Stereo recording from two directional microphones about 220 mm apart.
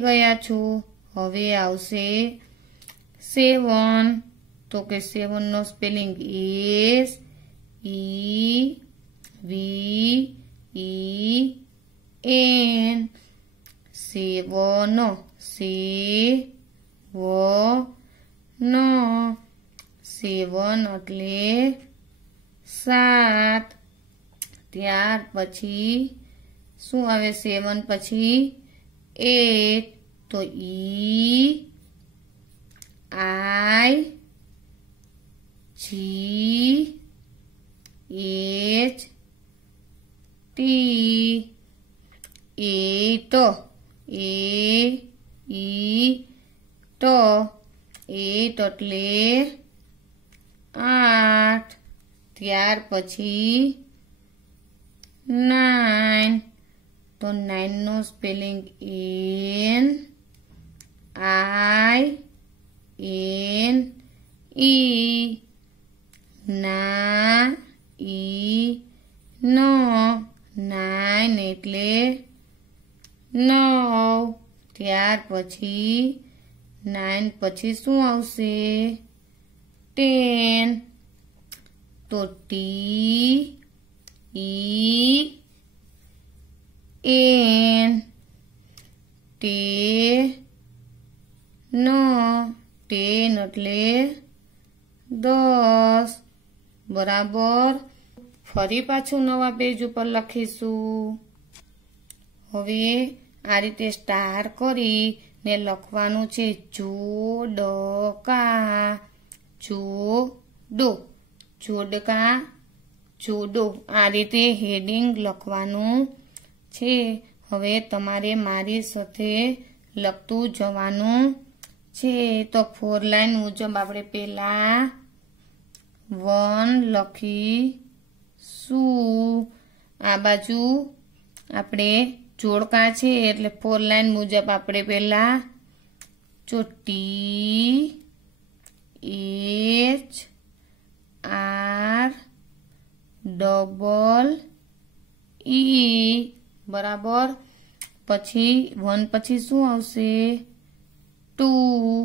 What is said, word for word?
ગયા છો। હવે આવશે સેવન, તો કે સેવન નો સ્પેલિંગ એસ ઈ વી ઈ એન, સેવન સે વ ન, સેવન એટલે સાત। ત્યાર પછી શું આવે સેવન પછી એટ, તો ઈ આઈ જી એચ ટી, એટ એ ઈ ટ, એટ એટલે આઠ। ત્યાર પછી નાઇન, તો nine no spelling N I N E, ના ઈ ન, નાઇન એટલે નવ। ત્યાર પછી નાઇન પછી શું આવશે ટેન, તો ટી ઈ એન, ટે ન, ટેન એટલે દસ। બરાબર। ફરી પાછું નવા પેજ ઉપર લખીશું। હવે આ રીતે સ્ટાર કરી ને લખવાનું છે જોડકા, જોડો, જોડકા જોડો, આ રીતે હેડિંગ લખવાનું છે। હવે તમારે મારી સાથે લખતું જવાનું છે। તો ફોર લાઈન મુજબ આપણે પેલા વન લખીશું, આ બાજુ આપણે જોડકા છે એટલે ફોર લાઈન મુજબ આપણે પેલા T H R double E, બરાબર। પછી વન પછી શું આવશે ટુ,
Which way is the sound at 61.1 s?
45° right (ahead or behind).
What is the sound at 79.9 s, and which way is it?
Speech, 35° right (ahead or behind).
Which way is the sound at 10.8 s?
50° right (ahead or behind).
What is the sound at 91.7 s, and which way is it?
Speech, 45° right (ahead or behind).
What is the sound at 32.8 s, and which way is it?
Speech, 45° right (ahead or behind).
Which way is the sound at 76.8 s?
45° right (ahead or behind).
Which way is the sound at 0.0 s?
50° right (ahead or behind).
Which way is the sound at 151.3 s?
50° right (ahead or behind).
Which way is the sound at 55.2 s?
45° right (ahead or behind).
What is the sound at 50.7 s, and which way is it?
Speech, 45° right (ahead or behind).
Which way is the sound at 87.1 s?
45° right (ahead or behind).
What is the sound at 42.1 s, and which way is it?
Typing, 45° right (ahead or behind).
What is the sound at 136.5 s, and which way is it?
Speech, 50° right (ahead or behind).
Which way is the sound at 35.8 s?
45° right (ahead or behind).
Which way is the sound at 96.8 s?
45° right (ahead or behind).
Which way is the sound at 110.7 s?
30° right (ahead or behind).